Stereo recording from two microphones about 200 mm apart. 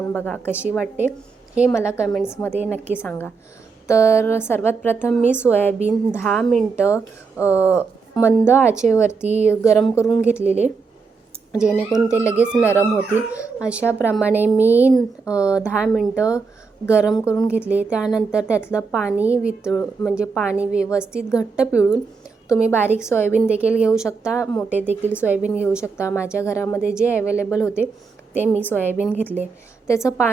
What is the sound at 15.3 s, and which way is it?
Speech, 5° right (ahead or behind).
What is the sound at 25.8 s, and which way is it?
Speech, 15° left (ahead or behind).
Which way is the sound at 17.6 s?
5° right (ahead or behind).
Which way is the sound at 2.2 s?
10° left (ahead or behind).